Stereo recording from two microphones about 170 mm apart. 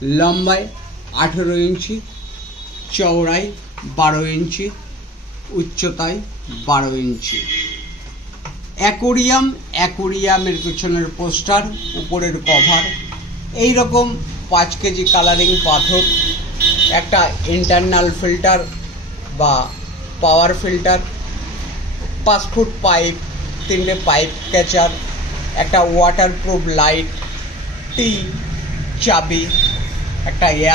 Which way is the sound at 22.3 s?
40° left (ahead or behind).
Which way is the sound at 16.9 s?
35° left (ahead or behind).